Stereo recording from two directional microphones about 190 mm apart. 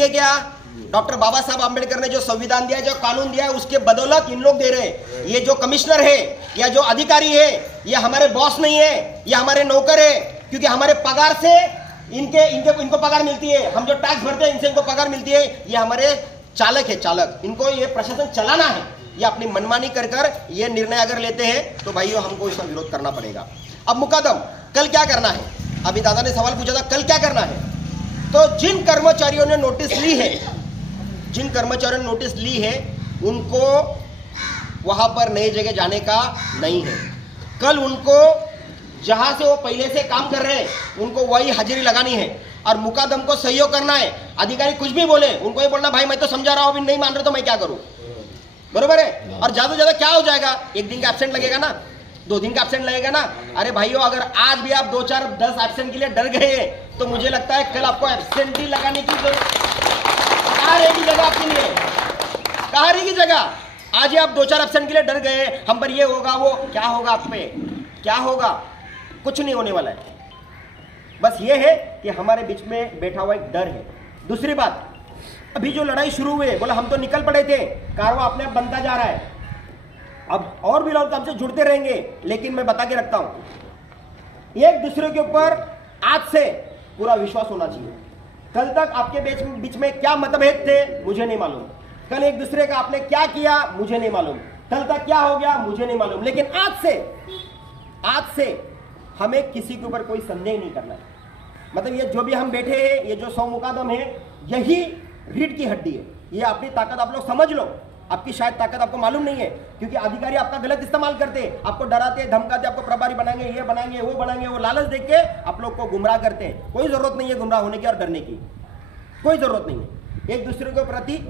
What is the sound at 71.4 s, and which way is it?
A man's voice, 10° right (ahead or behind).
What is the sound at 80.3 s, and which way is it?
A man's voice, 35° right (ahead or behind).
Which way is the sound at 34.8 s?
Centre (ahead or behind).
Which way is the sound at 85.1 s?
35° right (ahead or behind).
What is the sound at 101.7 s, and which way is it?
A man's voice, 35° right (ahead or behind).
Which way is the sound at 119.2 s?
45° right (ahead or behind).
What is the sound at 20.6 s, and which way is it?
A man's voice, 5° right (ahead or behind).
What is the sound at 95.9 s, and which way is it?
A woman's voice, 30° right (ahead or behind).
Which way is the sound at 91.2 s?
5° right (ahead or behind).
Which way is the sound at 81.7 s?
35° right (ahead or behind).